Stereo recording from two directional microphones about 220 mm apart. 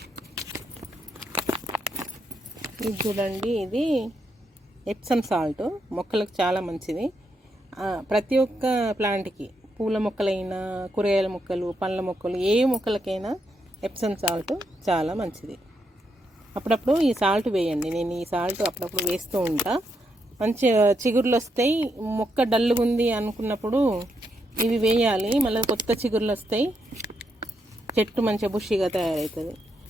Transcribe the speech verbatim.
ఇది చూడండి, ఇది ఎప్సమ్ సాల్ట్ మొక్కలకు చాలా మంచిది. ప్రతి ఒక్క ప్లాంట్కి, పూల మొక్కలైనా, కూరగాయల మొక్కలు, పండ్ల మొక్కలు, ఏ మొక్కలకైనా ఎప్సమ్ సాల్ట్ చాలా మంచిది. అప్పుడప్పుడు ఈ సాల్ట్ వేయండి. నేను ఈ సాల్ట్ అప్పుడప్పుడు వేస్తూ ఉంటా. మంచి చిగుర్లు వస్తాయి. మొక్క డల్లుగా ఉంది అనుకున్నప్పుడు ఇవి వేయాలి, మళ్ళీ కొత్త చిగుర్లు వస్తాయి, చెట్టు మంచిగా బుషిగా తయారవుతుంది.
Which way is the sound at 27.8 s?
5° right (ahead or behind).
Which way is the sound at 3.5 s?
Centre (ahead or behind).